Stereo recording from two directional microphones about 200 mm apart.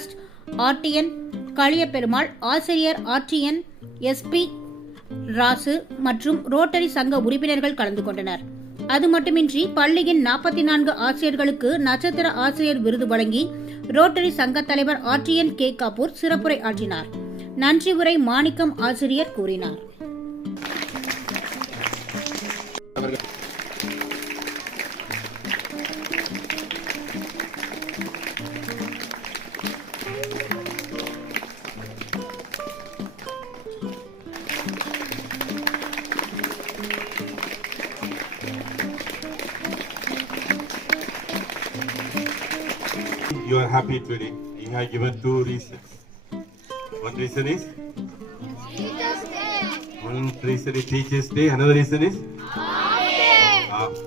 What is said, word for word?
RTN காளியப்பெருமாள், ஆசிரியர் RTN, SP Rasu மற்றும் rotary சங்க உறுப்பினர்கள் கலந்து கொண்டனர். அது மட்டுமின்றி பள்ளியின் நாற்பத்தி நான்கு ஆசிரியர்களுக்கு நட்சத்திர ஆசிரியர் விருது வழங்கி ரோட்டரி சங்க தலைவர் ஆர்டிஎன் கே கபூர் சிறப்புரை ஆற்றினார். நன்றி உரை மாணிக்கம் ஆசிரியர் கூறினார். You are happy today. You have given two reasons. One reason is Teachers' Day. One reason is Teachers' Day. Another reason is Holiday. Uh,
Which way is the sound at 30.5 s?
50° left (ahead or behind).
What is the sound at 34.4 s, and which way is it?
Music, 45° left (ahead or behind).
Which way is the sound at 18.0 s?
Centre (ahead or behind).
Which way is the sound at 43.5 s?
50° left (ahead or behind).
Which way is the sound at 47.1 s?
50° left (ahead or behind).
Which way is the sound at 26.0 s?
50° left (ahead or behind).